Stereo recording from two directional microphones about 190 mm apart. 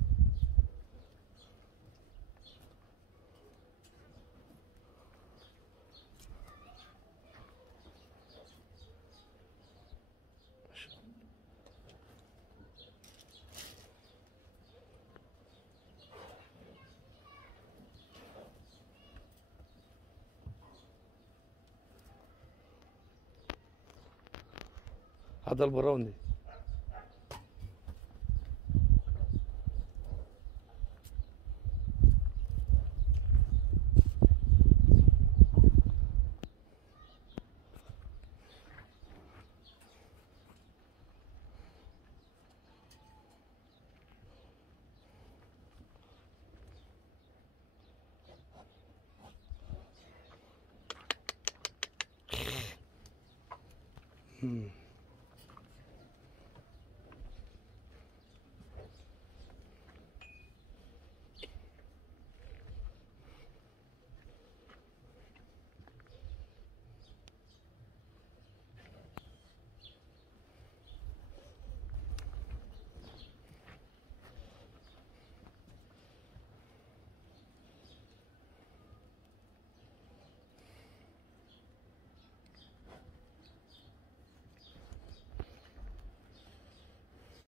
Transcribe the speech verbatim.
అదల్ బుర్ర ఉంది. Hmm.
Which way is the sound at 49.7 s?
25° right (ahead or behind).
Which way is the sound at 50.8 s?
5° left (ahead or behind).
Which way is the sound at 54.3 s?
5° left (ahead or behind).